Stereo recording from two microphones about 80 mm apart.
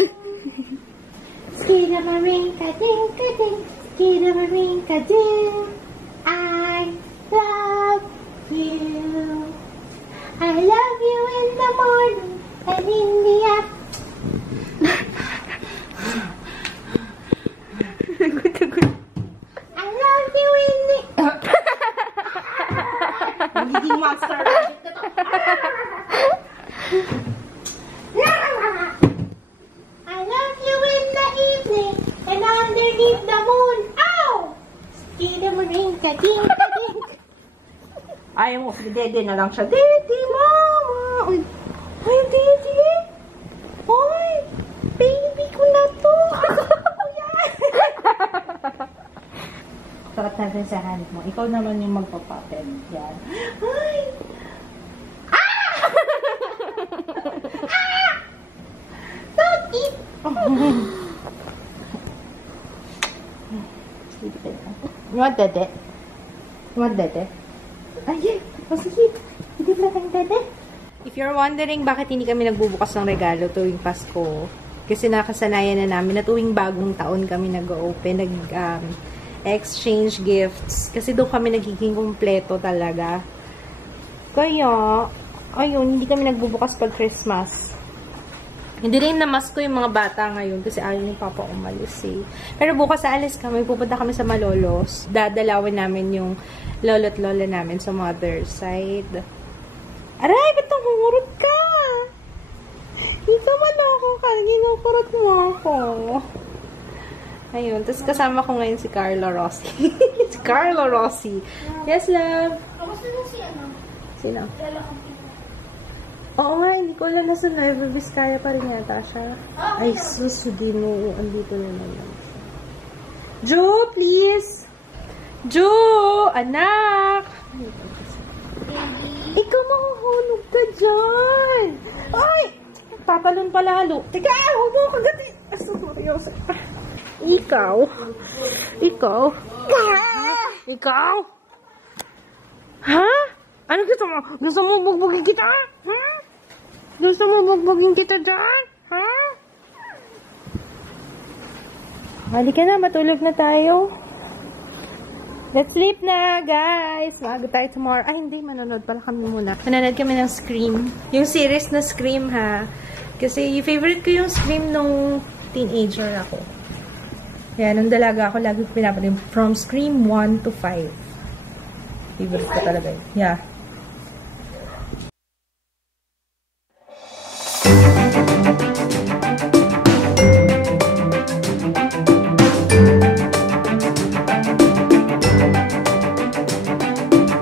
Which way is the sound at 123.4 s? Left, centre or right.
Left.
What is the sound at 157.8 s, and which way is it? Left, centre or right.
Speech, left.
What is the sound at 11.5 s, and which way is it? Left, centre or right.
Speech, left.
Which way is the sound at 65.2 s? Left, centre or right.
Centre.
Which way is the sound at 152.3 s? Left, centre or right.
Left.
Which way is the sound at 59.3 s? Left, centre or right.
Centre.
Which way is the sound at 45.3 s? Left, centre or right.
Right.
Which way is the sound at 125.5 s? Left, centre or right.
Centre.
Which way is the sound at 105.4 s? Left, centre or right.
Left.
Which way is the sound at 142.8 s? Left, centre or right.
Centre.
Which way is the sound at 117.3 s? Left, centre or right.
Left.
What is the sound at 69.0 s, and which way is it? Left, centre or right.
Speech, left.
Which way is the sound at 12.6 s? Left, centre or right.
Right.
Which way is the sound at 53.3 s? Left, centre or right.
Centre.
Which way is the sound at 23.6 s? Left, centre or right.
Centre.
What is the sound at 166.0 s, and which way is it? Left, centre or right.
A woman's voice, right.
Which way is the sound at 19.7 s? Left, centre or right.
Right.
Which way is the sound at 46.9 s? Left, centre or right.
Right.